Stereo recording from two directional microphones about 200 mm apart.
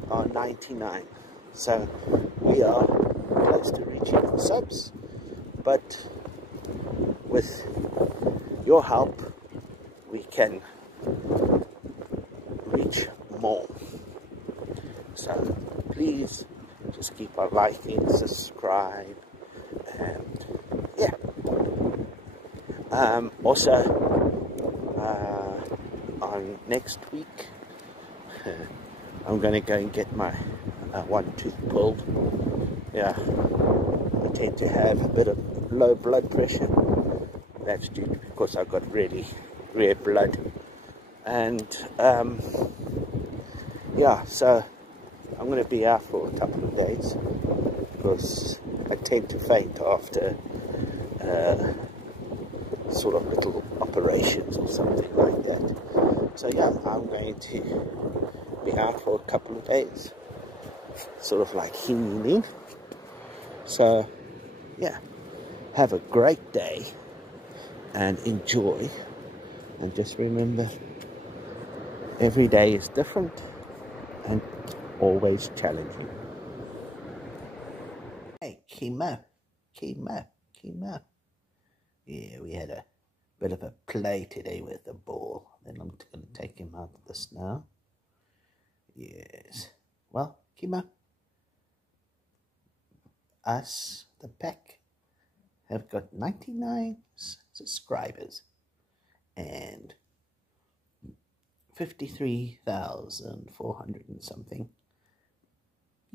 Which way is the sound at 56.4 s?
20° right (ahead or behind).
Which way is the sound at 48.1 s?
15° right (ahead or behind).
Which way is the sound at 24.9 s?
30° right (ahead or behind).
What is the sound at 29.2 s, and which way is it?
Speech, 10° right (ahead or behind).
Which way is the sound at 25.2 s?
5° right (ahead or behind).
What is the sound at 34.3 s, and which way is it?
Speech, 15° right (ahead or behind).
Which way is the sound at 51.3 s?
15° right (ahead or behind).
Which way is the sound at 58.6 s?
30° right (ahead or behind).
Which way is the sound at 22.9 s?
15° right (ahead or behind).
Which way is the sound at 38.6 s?
20° right (ahead or behind).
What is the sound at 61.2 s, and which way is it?
Speech, 15° right (ahead or behind).